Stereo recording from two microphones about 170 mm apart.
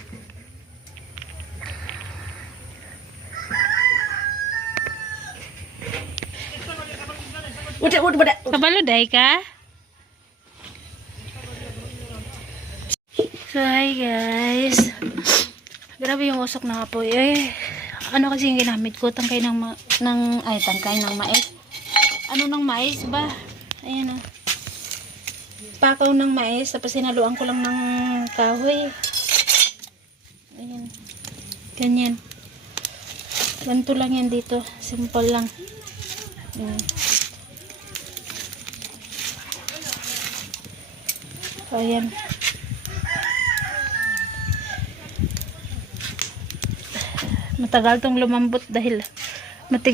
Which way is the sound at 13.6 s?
10° left (ahead or behind).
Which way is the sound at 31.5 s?
40° right (ahead or behind).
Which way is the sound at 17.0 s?
10° left (ahead or behind).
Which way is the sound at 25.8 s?
45° right (ahead or behind).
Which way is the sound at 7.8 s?
10° left (ahead or behind).